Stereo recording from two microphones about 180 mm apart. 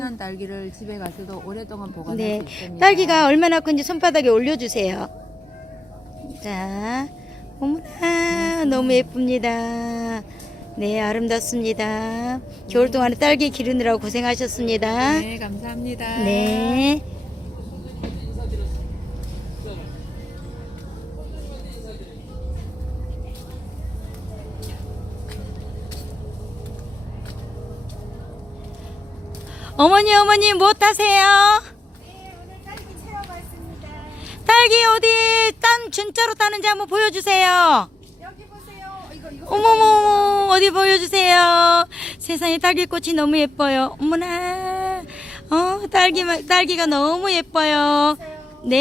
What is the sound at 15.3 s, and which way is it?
Speech, 45° left (ahead or behind).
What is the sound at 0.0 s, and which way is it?
Speech, 15° left (ahead or behind).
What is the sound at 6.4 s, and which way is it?
A woman's voice, centre (ahead or behind).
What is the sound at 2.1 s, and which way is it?
A woman's voice, centre (ahead or behind).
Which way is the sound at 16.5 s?
5° right (ahead or behind).